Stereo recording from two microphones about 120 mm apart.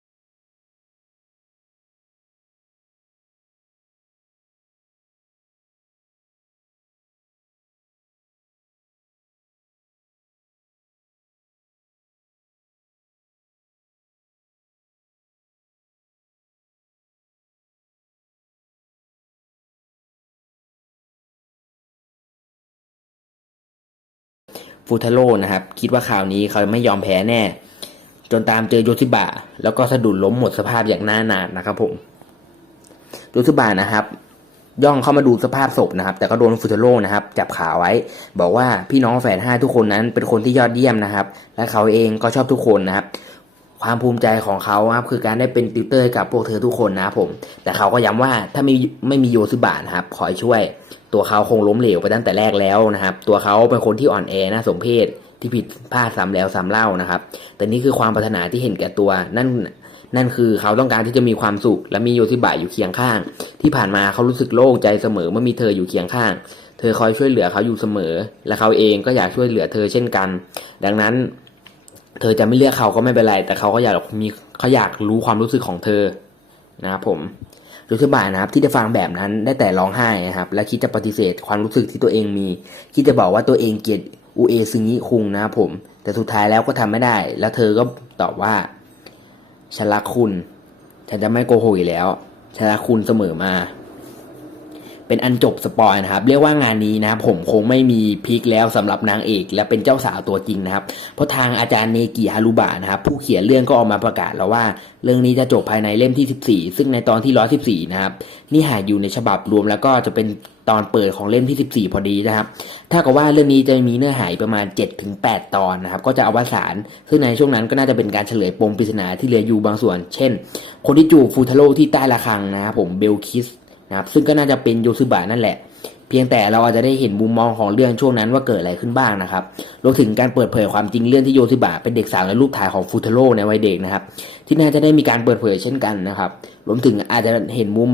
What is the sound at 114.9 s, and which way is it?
Speech, 45° left (ahead or behind).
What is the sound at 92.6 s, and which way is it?
Speech, 50° left (ahead or behind).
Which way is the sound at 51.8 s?
40° left (ahead or behind).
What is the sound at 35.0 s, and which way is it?
Speech, 25° left (ahead or behind).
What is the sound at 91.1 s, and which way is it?
Speech, 50° left (ahead or behind).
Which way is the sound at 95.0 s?
55° left (ahead or behind).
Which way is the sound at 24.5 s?
55° left (ahead or behind).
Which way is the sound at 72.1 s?
45° left (ahead or behind).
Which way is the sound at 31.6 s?
25° left (ahead or behind).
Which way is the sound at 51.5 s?
30° left (ahead or behind).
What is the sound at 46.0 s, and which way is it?
Speech, 30° left (ahead or behind).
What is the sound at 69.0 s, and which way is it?
Speech, 40° left (ahead or behind).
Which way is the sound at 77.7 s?
35° left (ahead or behind).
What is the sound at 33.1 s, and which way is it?
Speech, 25° left (ahead or behind).